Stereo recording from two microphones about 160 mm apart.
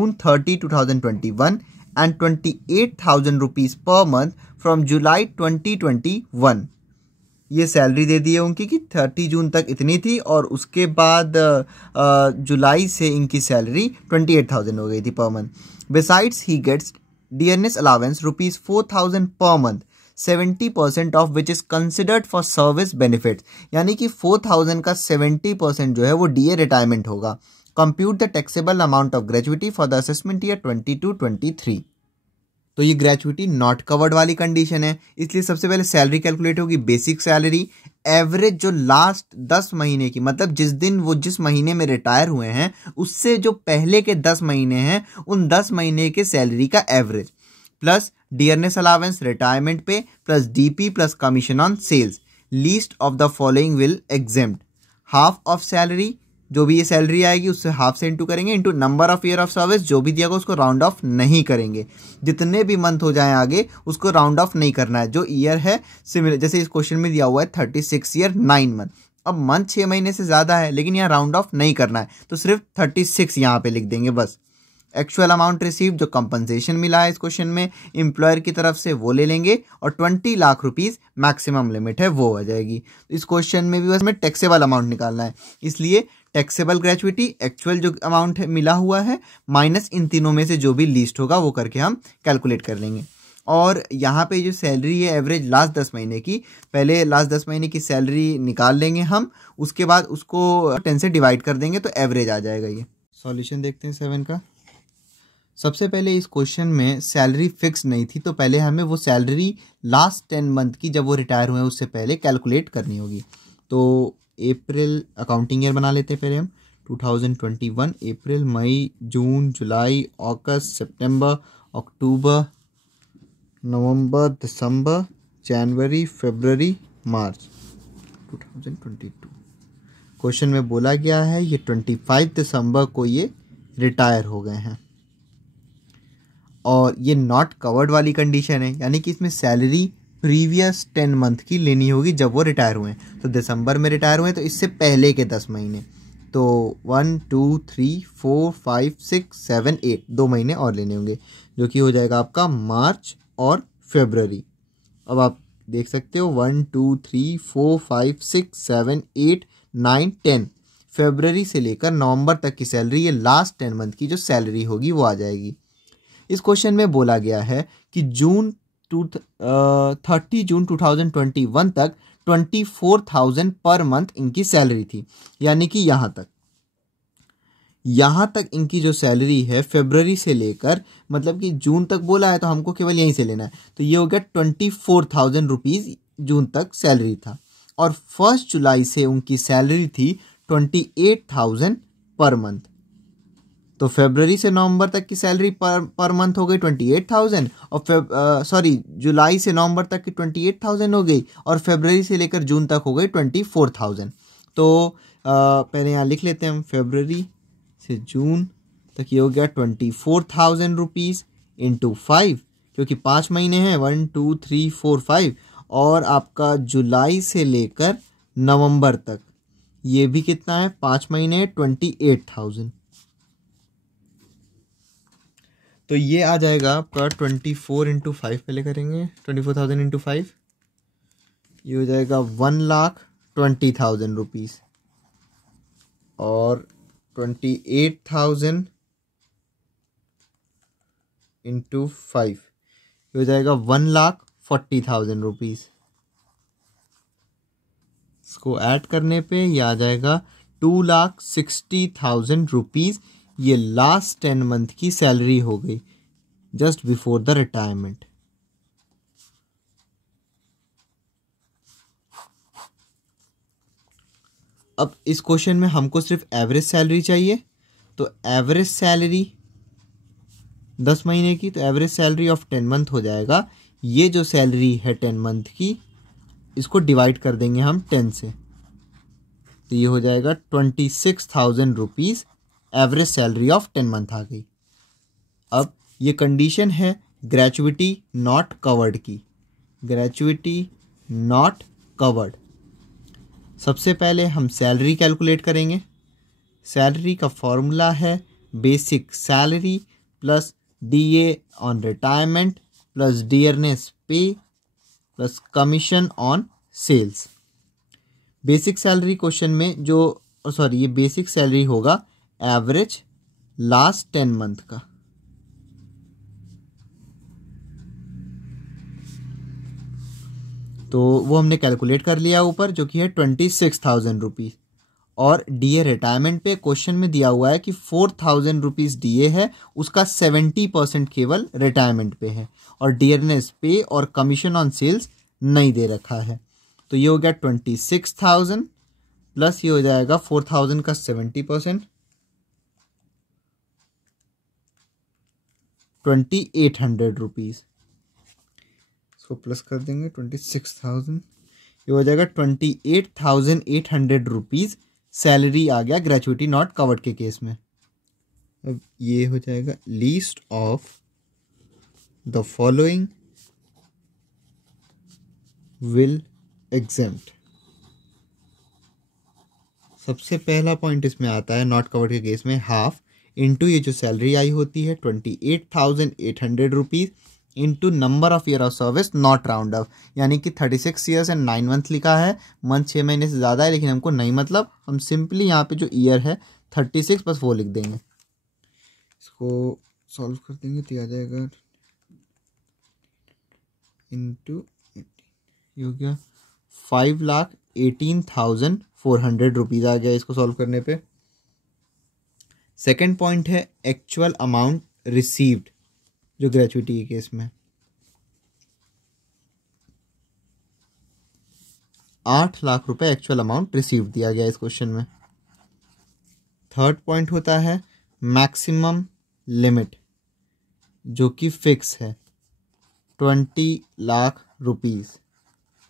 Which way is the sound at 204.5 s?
35° left (ahead or behind).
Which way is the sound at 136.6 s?
25° left (ahead or behind).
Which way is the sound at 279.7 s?
30° left (ahead or behind).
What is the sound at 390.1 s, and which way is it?
Speech, 40° left (ahead or behind).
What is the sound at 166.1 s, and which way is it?
Speech, 30° left (ahead or behind).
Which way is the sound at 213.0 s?
35° left (ahead or behind).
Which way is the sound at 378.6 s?
25° left (ahead or behind).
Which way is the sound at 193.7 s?
25° left (ahead or behind).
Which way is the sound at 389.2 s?
40° left (ahead or behind).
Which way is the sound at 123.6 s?
20° left (ahead or behind).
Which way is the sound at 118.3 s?
35° left (ahead or behind).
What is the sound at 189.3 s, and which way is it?
Speech, 30° left (ahead or behind).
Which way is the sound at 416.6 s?
40° left (ahead or behind).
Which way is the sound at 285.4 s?
35° left (ahead or behind).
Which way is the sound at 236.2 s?
35° left (ahead or behind).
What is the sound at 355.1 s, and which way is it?
Speech, 40° left (ahead or behind).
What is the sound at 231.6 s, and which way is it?
Speech, 15° left (ahead or behind).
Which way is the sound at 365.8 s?
40° left (ahead or behind).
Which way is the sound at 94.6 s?
15° left (ahead or behind).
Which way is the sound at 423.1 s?
30° left (ahead or behind).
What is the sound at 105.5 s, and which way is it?
Speech, 35° left (ahead or behind).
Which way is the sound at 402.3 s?
50° left (ahead or behind).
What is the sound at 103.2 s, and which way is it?
Speech, 40° left (ahead or behind).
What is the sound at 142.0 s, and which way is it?
Speech, 15° left (ahead or behind).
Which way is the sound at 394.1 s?
35° left (ahead or behind).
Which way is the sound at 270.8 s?
40° left (ahead or behind).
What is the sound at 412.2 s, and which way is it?
Speech, 30° left (ahead or behind).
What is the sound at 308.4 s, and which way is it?
Speech, 35° left (ahead or behind).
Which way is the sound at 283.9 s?
35° left (ahead or behind).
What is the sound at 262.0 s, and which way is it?
Breathing, 30° right (ahead or behind).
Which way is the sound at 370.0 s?
45° left (ahead or behind).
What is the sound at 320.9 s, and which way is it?
Speech, 35° left (ahead or behind).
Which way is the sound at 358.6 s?
50° left (ahead or behind).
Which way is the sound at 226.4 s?
25° left (ahead or behind).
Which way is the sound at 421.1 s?
35° left (ahead or behind).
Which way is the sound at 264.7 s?
40° left (ahead or behind).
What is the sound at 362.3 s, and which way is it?
Speech, 55° left (ahead or behind).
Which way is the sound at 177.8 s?
35° left (ahead or behind).